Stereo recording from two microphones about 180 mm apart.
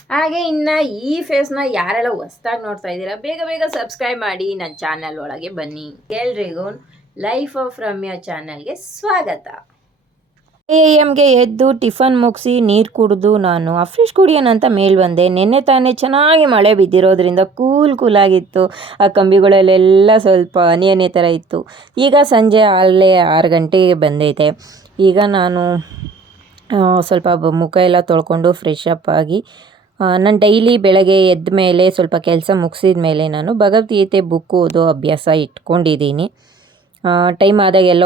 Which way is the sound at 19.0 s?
30° right (ahead or behind).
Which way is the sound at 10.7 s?
45° right (ahead or behind).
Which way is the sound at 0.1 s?
Centre (ahead or behind).